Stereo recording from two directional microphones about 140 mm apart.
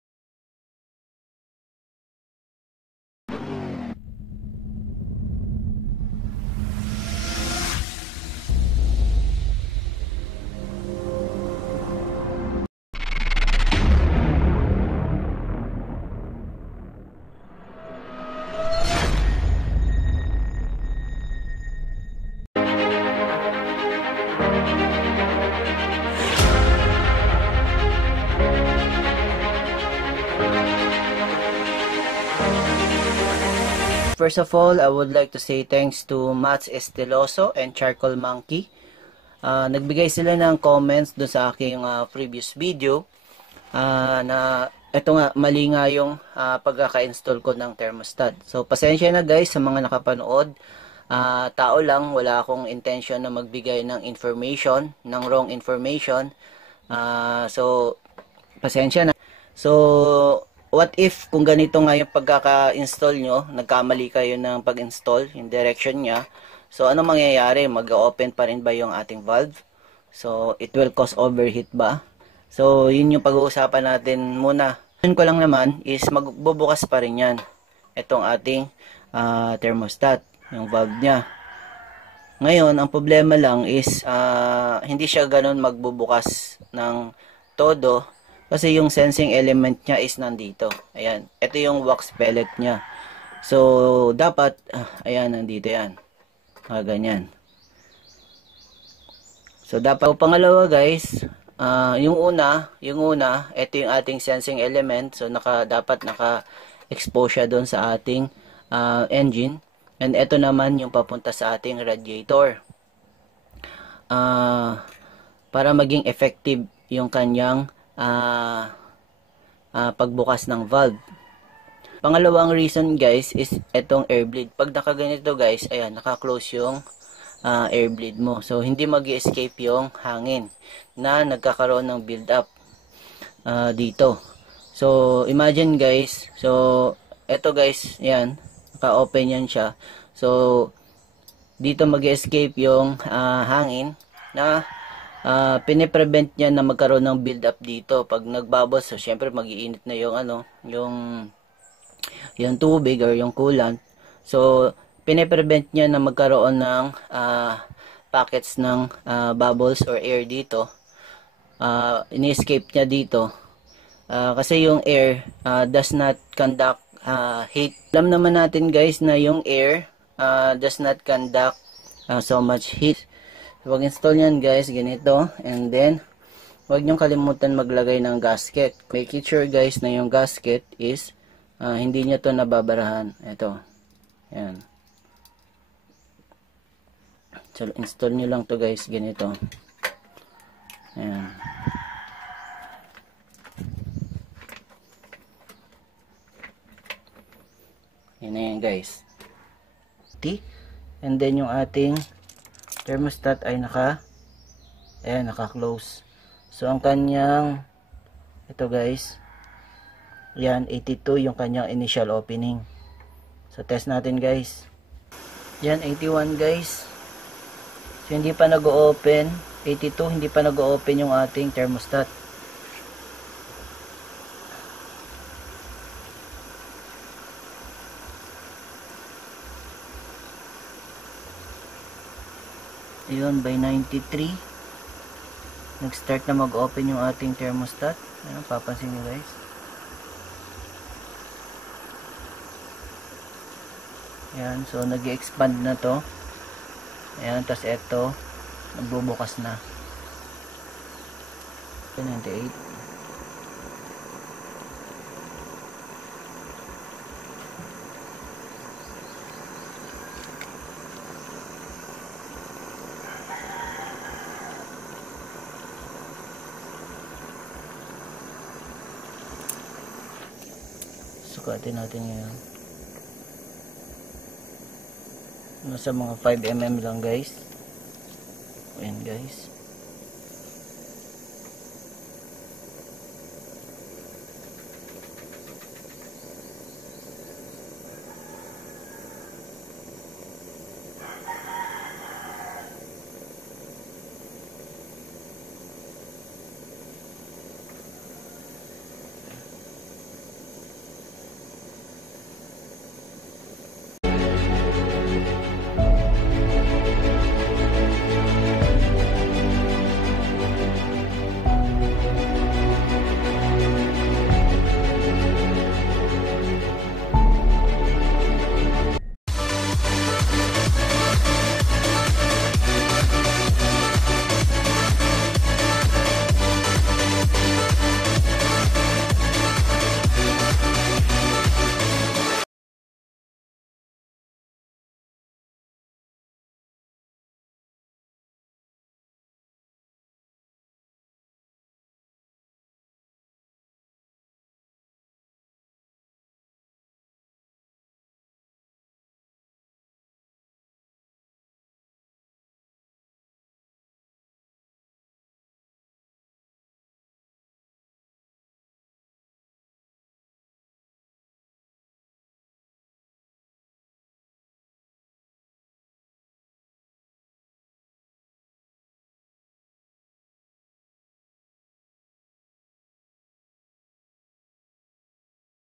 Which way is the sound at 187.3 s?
30° right (ahead or behind).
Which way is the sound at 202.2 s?
40° right (ahead or behind).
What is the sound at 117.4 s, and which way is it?
Speech, 45° right (ahead or behind).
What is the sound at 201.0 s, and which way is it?
Speech, 5° left (ahead or behind).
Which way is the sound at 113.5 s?
40° right (ahead or behind).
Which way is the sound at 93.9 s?
50° right (ahead or behind).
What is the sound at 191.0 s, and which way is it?
Speech, 35° right (ahead or behind).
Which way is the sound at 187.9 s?
30° right (ahead or behind).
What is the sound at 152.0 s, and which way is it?
Speech, 45° right (ahead or behind).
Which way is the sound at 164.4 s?
45° right (ahead or behind).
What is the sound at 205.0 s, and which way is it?
Speech, 5° left (ahead or behind).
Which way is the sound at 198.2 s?
35° right (ahead or behind).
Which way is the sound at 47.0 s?
35° right (ahead or behind).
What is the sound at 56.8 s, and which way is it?
Speech, 45° right (ahead or behind).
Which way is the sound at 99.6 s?
50° right (ahead or behind).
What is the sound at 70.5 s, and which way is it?
Speech, 50° right (ahead or behind).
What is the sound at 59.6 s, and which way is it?
Speech, 50° right (ahead or behind).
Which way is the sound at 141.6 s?
40° right (ahead or behind).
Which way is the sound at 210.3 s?
10° left (ahead or behind).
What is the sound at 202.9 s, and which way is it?
Speech, 10° left (ahead or behind).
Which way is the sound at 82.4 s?
50° right (ahead or behind).